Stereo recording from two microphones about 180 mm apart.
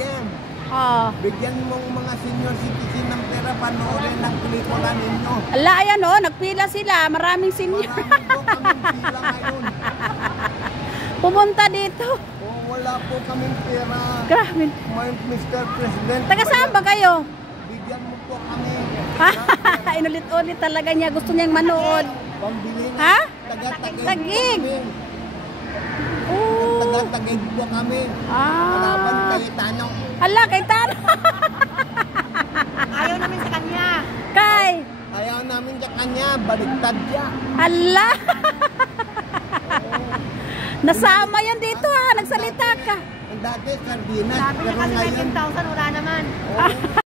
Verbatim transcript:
Oh. Bigyan mong mga senior citizen ng pera, panoorin ng pelikula ninyo. Ala, ayan o, nagpila sila. Maraming senior. Maraming po kaming pila ngayon. Pumunta dito. Oh, wala po kaming pera. Grabe. mister President. Taga saan ba kayo? Bigyan mo po kami. Inulit-ulit talaga niya. Gusto niyang manood. Pambili na. Ha? Taga-tagig. Oh. Taga-tagig po kami. Ah. Malaban kay Tanong. Hala, kay Tanong. Ayaw namin sa kanya. Kay? Ayaw namin sa kanya. Baliktad siya. Hala. Nasama yan dito ha. Nagsalita ka. Dati sardinas. Sabi niya kasi may ten thousand, wala naman.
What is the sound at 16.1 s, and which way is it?
Speech, 5° left (ahead or behind).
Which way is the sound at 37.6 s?
5° left (ahead or behind).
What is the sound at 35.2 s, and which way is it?
Speech, 30° left (ahead or behind).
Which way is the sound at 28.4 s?
15° left (ahead or behind).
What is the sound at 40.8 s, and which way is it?
Speech, 10° left (ahead or behind).